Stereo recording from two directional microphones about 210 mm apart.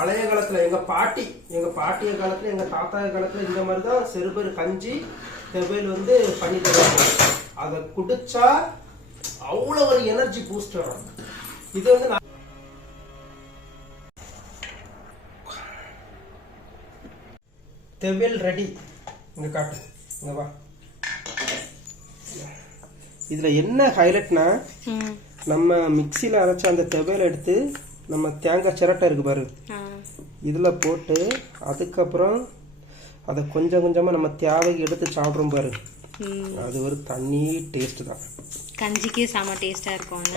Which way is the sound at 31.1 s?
20° right (ahead or behind).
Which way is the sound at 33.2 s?
35° right (ahead or behind).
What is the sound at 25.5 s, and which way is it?
A man's voice, 30° right (ahead or behind).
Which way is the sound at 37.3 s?
30° right (ahead or behind).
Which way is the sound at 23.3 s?
40° right (ahead or behind).